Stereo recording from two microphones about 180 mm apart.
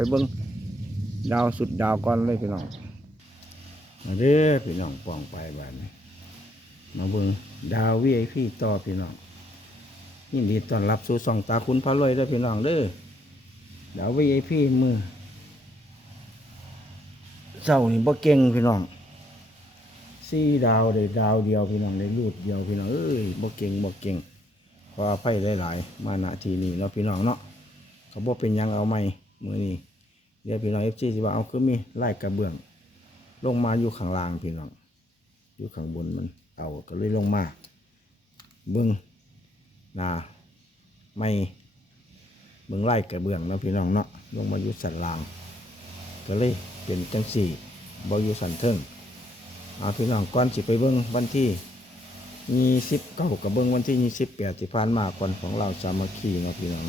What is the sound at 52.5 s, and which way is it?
Speech, 50° left (ahead or behind).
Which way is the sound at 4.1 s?
40° left (ahead or behind).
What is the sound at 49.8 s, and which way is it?
Speech, 35° left (ahead or behind).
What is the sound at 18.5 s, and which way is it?
Speech, 20° left (ahead or behind).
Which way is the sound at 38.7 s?
50° left (ahead or behind).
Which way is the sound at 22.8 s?
55° left (ahead or behind).